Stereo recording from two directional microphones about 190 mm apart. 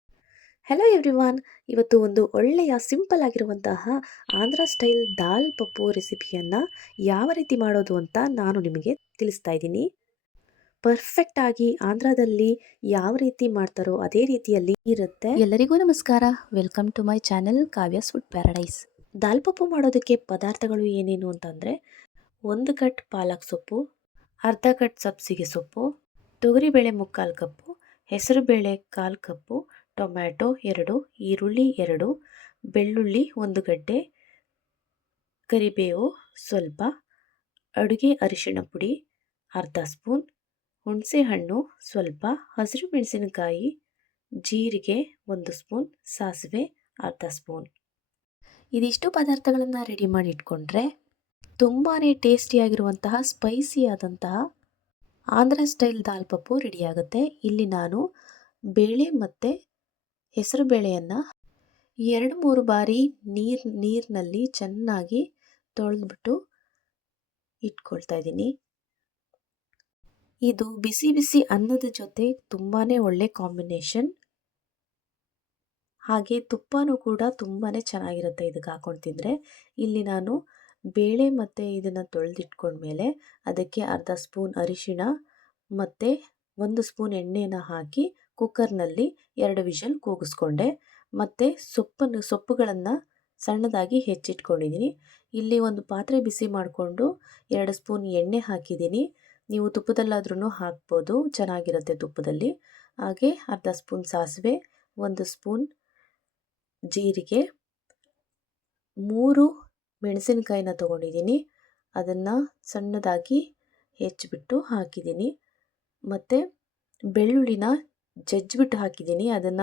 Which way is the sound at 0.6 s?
25° left (ahead or behind).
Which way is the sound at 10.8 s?
35° left (ahead or behind).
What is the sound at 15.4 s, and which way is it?
Speech, 50° left (ahead or behind).